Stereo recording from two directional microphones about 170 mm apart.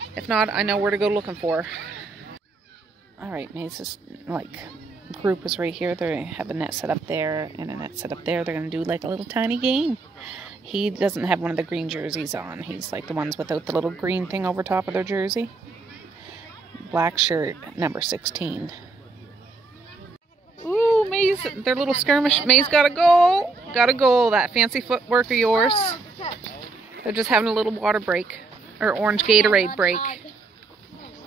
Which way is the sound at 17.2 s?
15° right (ahead or behind).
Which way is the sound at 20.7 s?
15° left (ahead or behind).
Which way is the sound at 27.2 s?
5° right (ahead or behind).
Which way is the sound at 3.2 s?
10° right (ahead or behind).